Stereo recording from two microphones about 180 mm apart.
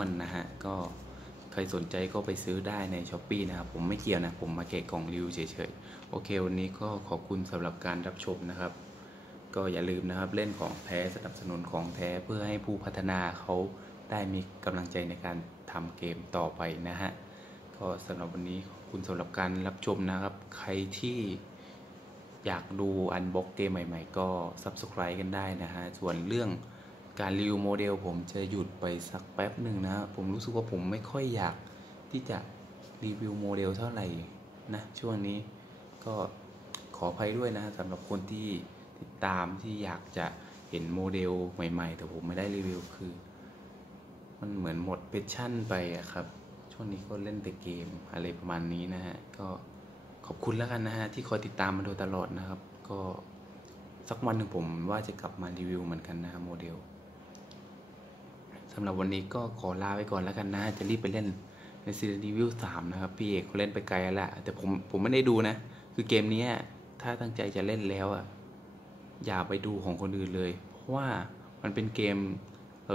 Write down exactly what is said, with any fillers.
มันนะฮะก็ใครสนใจก็ไปซื้อได้ใน ช้อปปี้ นะครับผมไม่เกี่ยวนะผมมาแกะกล่องรีวิวเฉยๆโอเควันนี้ก็ขอบคุณสำหรับการรับชมนะครับก็อย่าลืมนะครับเล่นของแท้สนับสนุนของแท้เพื่อให้ผู้พัฒนาเขาได้มีกำลังใจในการทำเกมต่อไปนะฮะก็สำหรับวันนี้ขอบคุณสำหรับการรับชมนะครับใครที่อยากดูอันบ็อกเกมใหม่ๆก็ ซับสไครบ์ กันได้นะฮะส่วนเรื่องการรีวิวโมเดลผมจะหยุดไปสักแป๊บหนึ่งนะผมรู้สึกว่าผมไม่ค่อยอยากที่จะรีวิวโมเดลเท่าไหร่นะช่วงนี้ก็ขออภัยด้วยนะสำหรับคนที่ติดตามที่อยากจะเห็นโมเดลใหม่ๆแต่ผมไม่ได้รีวิวคือมันเหมือนหมดแพชชั่นไปอะครับช่วงนี้ก็เล่นแต่เกมอะไรประมาณนี้นะฮะก็ขอบคุณแล้วกันนะฮะที่คอยติดตามมาโดยตลอดนะครับก็สักวันหนึ่งผมว่าจะกลับมารีวิวเหมือนกันนะโมเดลสำหรับวันนี้ก็ขอลาไปก่อนแล้วกันนะจะรีบไปเล่นในซีรีส์รีวิวสามนะครับพี่เอกเขาเล่นไปไกลแล้วแต่ผมผมไม่ได้ดูนะคือเกมนี้ถ้าตั้งใจจะเล่นแล้วอ่ะอย่าไปดูของคนอื่นเลยเพราะว่ามันเป็นเกม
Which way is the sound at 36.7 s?
15° right (ahead or behind).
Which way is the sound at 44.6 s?
10° right (ahead or behind).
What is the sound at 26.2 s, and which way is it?
Speech, centre (ahead or behind).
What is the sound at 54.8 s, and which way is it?
Speech, 15° right (ahead or behind).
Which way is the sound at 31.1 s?
20° right (ahead or behind).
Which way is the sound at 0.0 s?
Centre (ahead or behind).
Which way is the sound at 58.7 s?
Centre (ahead or behind).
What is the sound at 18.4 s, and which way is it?
Speech, 5° right (ahead or behind).